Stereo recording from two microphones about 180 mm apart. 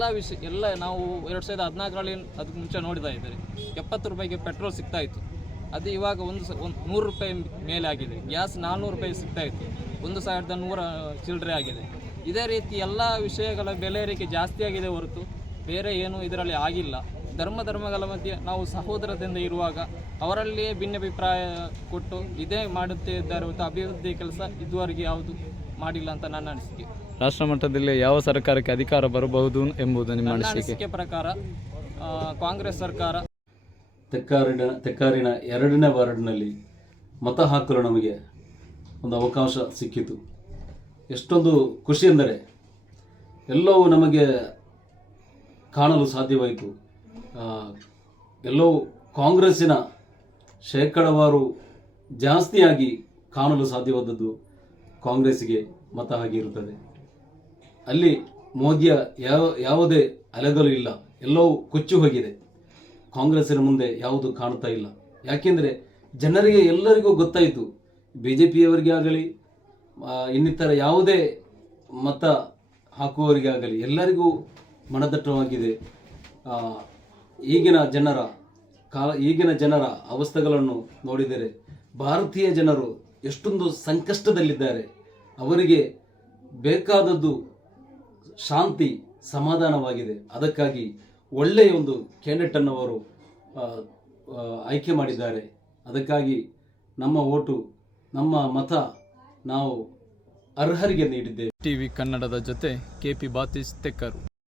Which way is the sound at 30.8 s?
Centre (ahead or behind).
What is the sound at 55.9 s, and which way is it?
Speech, 5° left (ahead or behind).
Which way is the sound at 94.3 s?
5° left (ahead or behind).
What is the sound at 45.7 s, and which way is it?
A man's voice, 10° left (ahead or behind).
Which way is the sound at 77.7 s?
5° left (ahead or behind).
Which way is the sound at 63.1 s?
5° left (ahead or behind).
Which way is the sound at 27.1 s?
35° left (ahead or behind).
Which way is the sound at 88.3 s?
10° left (ahead or behind).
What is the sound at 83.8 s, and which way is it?
Speech, centre (ahead or behind).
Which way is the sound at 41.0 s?
5° left (ahead or behind).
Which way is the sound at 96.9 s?
15° left (ahead or behind).